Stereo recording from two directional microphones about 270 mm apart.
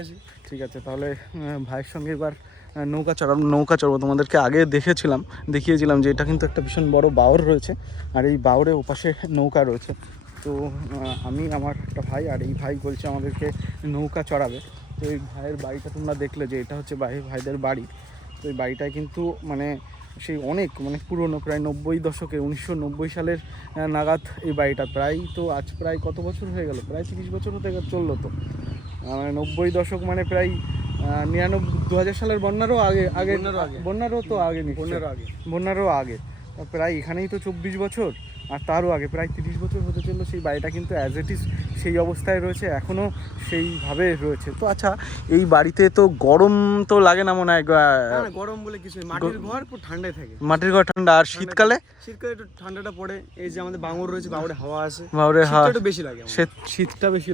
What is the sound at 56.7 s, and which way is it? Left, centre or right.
Speech, right.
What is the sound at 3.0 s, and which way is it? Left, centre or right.
Speech, centre.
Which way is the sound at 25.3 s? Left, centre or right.
Right.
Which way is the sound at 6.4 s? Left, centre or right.
Centre.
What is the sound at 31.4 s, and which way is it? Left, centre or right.
Speech, centre.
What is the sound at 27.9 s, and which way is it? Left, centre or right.
Speech, centre.